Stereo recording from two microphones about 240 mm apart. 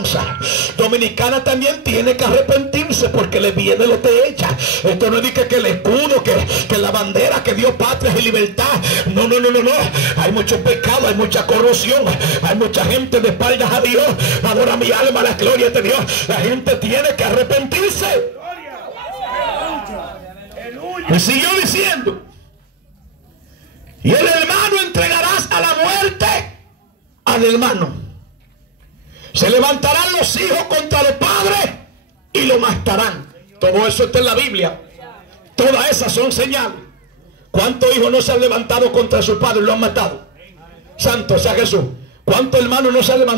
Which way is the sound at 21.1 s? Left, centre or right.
Right.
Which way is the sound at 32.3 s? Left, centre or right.
Right.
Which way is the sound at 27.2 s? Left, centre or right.
Right.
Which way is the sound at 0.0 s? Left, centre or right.
Right.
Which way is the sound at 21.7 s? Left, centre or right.
Right.